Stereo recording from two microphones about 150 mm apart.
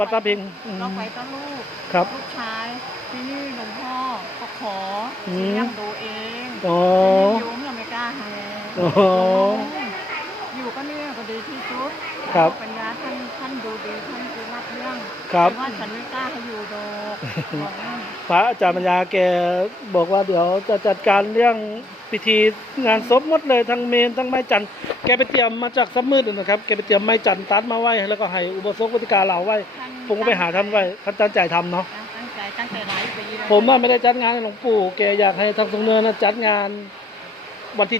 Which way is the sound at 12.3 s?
15° left (ahead or behind).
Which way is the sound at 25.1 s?
25° left (ahead or behind).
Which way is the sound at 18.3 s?
5° left (ahead or behind).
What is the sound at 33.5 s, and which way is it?
Speech, 30° left (ahead or behind).